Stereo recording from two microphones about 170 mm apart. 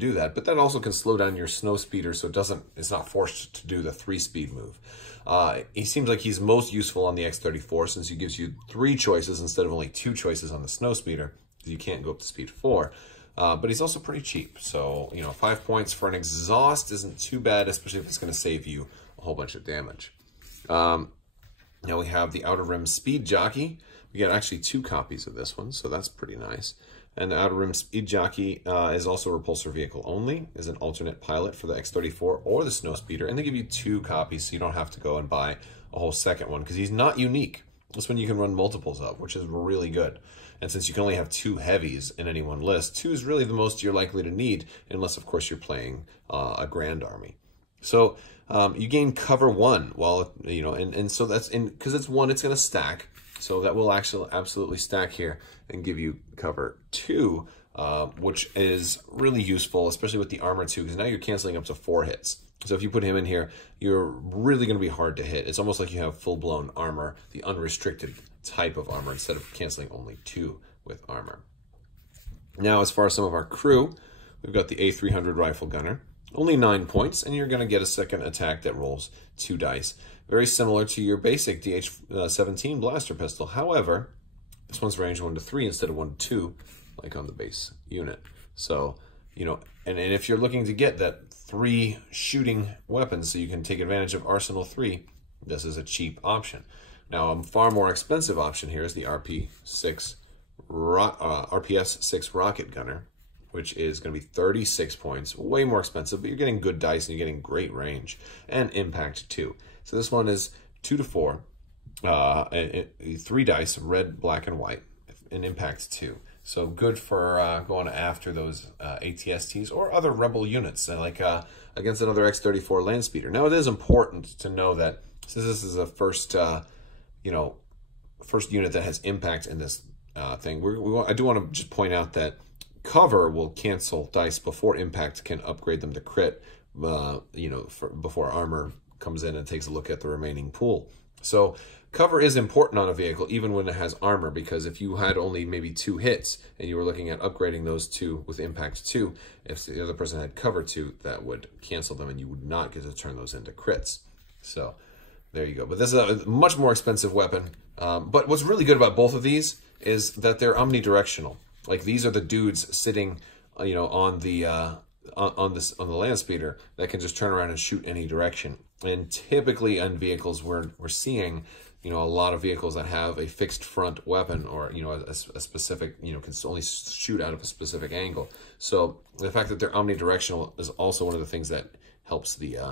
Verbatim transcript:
do that, but that also can slow down your snow speeder so it doesn't, it's not forced to do the three-speed move. Uh, he seems like he's most useful on the X thirty-four since he gives you three choices instead of only two choices on the snow speeder, because you can't go up to speed four. Uh, but he's also pretty cheap, so, you know, five points for an exhaust isn't too bad, especially if it's going to save you a whole bunch of damage. Um, now we have the Outer Rim Speed Jockey. We get actually two copies of this one, so that's pretty nice. And the Outer Rim Speed Jockey uh, is also repulsor vehicle only, is an alternate pilot for the X thirty-four or the Snow Speeder, and they give you two copies, so you don't have to go and buy a whole second one, because he's not unique. This one you can run multiples of, which is really good. And since you can only have two heavies in any one list, two is really the most you're likely to need, unless, of course, you're playing uh, a Grand Army. So um, you gain cover one, while, you know, and, and so that's, in because it's one, it's going to stack. So that will actually absolutely stack here and give you cover two, uh, which is really useful, especially with the armor two, because now you're canceling up to four hits. So if you put him in here, you're really going to be hard to hit. It's almost like you have full-blown armor, the unrestricted type of armor, instead of canceling only two with armor. Now, as far as some of our crew, we've got the A three hundred Rifle Gunner. Only nine points, and you're going to get a second attack that rolls two dice. Very similar to your basic D H seventeen Blaster Pistol. However, this one's range one to three instead of one to two, like on the base unit. So, you know, and, and if you're looking to get that three shooting weapons so you can take advantage of Arsenal three, this is a cheap option. Now, a far more expensive option here is the R P six, uh, R P S six Rocket Gunner, which is going to be thirty-six points, way more expensive, but you're getting good dice and you're getting great range and impact too. So this one is two to four, uh, and, and three dice, red, black, and white, and impact two. So good for uh, going after those uh, A T S Ts or other Rebel units, like uh, against another X thirty-four Land Speeder. Now, it is important to know that since this is a first, uh, you know, first unit that has impact in this uh, thing, we're, we want, I do want to just point out that cover will cancel dice before impact can upgrade them to crit, uh, you know, for, before armor comes in and takes a look at the remaining pool. So cover is important on a vehicle, even when it has armor, because if you had only maybe two hits and you were looking at upgrading those two with impact two, if the other person had cover two, that would cancel them and you would not get to turn those into crits. So there you go. But this is a much more expensive weapon. Um, but what's really good about both of these is that they're omnidirectional. Like, these are the dudes sitting, you know, on the uh, on, on this on the Land Speeder that can just turn around and shoot any direction. And typically on vehicles, we're we're seeing, you know, a lot of vehicles that have a fixed front weapon, or, you know, a, a specific, you know, can only shoot out of a specific angle. So the fact that they're omnidirectional is also one of the things that helps the uh,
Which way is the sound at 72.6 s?
40° left (ahead or behind).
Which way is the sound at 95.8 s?
45° left (ahead or behind).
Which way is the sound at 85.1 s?
35° left (ahead or behind).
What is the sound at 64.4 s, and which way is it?
Speech, 40° left (ahead or behind).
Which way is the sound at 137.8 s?
60° right (ahead or behind).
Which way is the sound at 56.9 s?
35° left (ahead or behind).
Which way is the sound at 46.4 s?
40° left (ahead or behind).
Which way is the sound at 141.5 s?
45° left (ahead or behind).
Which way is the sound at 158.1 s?
40° left (ahead or behind).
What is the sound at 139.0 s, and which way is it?
Speech, 40° left (ahead or behind).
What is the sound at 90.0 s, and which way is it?
Speech, 45° left (ahead or behind).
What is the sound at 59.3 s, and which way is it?
Speech, 45° left (ahead or behind).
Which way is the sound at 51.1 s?
40° left (ahead or behind).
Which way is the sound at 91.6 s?
45° left (ahead or behind).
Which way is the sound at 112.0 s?
55° right (ahead or behind).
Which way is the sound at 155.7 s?
40° left (ahead or behind).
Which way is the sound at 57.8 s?
55° right (ahead or behind).